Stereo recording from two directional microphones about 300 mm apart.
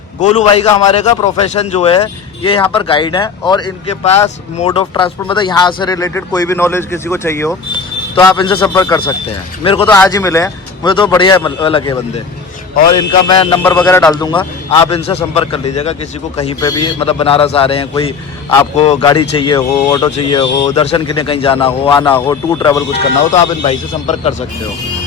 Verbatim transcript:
गोलू भाई का हमारे का प्रोफेशन जो है ये यहाँ पर गाइड है और इनके पास मोड ऑफ ट्रांसपोर्ट मतलब यहाँ से रिलेटेड कोई भी नॉलेज किसी को चाहिए हो तो आप इनसे संपर्क कर सकते हैं। मेरे को तो आज ही मिले हैं, मुझे तो बढ़िया लगे बंदे और इनका मैं नंबर वगैरह डाल दूंगा, आप इनसे संपर्क कर लीजिएगा। किसी को कहीं पे भी मतलब बनारस आ रहे हैं, कोई आपको गाड़ी चाहिए हो, ऑटो चाहिए हो, दर्शन के लिए कहीं जाना हो, आना हो, टूर ट्रैवल कुछ करना हो तो आप इन भाई से संपर्क कर सकते हो।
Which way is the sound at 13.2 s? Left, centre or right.
Centre.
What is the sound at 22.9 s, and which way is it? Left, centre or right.
A man's voice, left.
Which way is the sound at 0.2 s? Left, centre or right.
Left.